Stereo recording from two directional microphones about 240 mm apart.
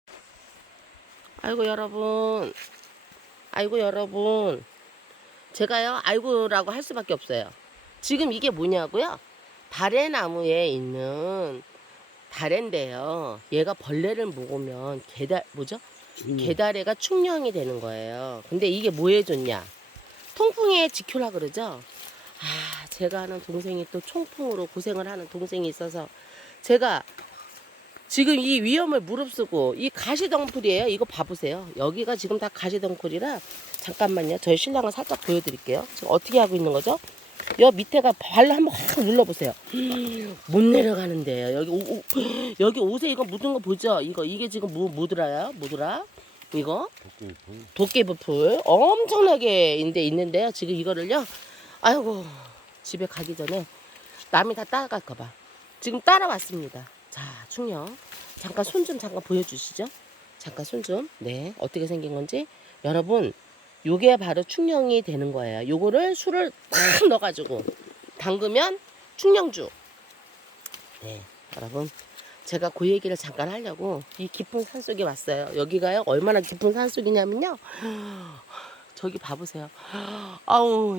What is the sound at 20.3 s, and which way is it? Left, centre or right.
Speech, centre.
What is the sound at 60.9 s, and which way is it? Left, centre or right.
Speech, centre.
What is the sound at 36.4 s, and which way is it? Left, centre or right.
Speech, right.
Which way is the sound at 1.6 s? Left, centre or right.
Centre.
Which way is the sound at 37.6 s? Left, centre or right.
Right.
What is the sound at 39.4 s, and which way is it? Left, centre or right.
Speech, centre.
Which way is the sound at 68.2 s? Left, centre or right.
Centre.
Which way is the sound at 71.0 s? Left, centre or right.
Centre.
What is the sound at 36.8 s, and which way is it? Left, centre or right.
Insect, right.